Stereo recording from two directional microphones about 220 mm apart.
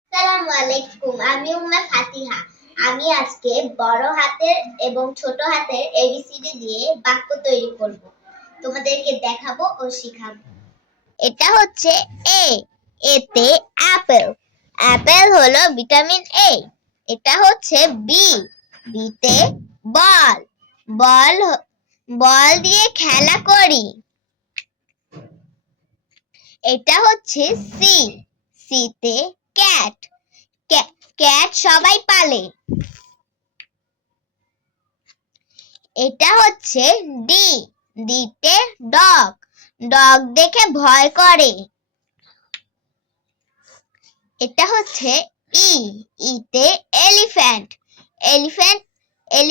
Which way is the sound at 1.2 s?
5° right (ahead or behind).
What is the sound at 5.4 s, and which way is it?
A child's voice, 5° right (ahead or behind).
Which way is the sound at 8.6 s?
5° right (ahead or behind).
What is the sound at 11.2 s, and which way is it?
A child's voice, 35° left (ahead or behind).